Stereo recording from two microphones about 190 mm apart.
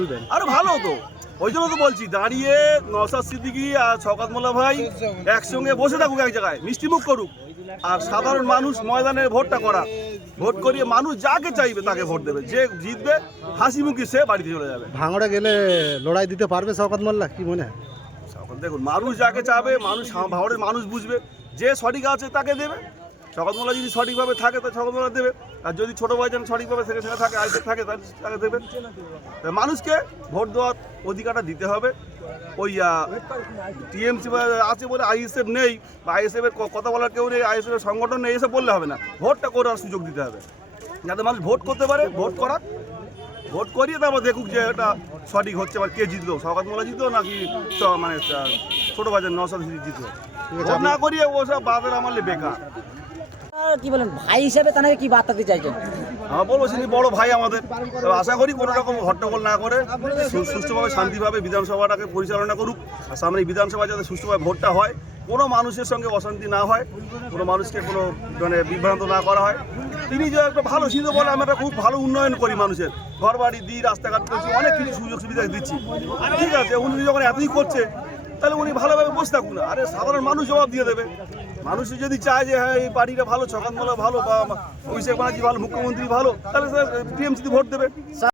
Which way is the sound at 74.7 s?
20° left (ahead or behind).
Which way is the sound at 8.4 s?
5° left (ahead or behind).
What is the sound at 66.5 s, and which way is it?
A man's voice, centre (ahead or behind).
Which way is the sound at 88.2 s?
15° right (ahead or behind).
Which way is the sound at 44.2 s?
Centre (ahead or behind).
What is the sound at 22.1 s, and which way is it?
A man's voice, centre (ahead or behind).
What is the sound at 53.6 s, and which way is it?
Speech, 30° right (ahead or behind).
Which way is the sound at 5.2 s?
Centre (ahead or behind).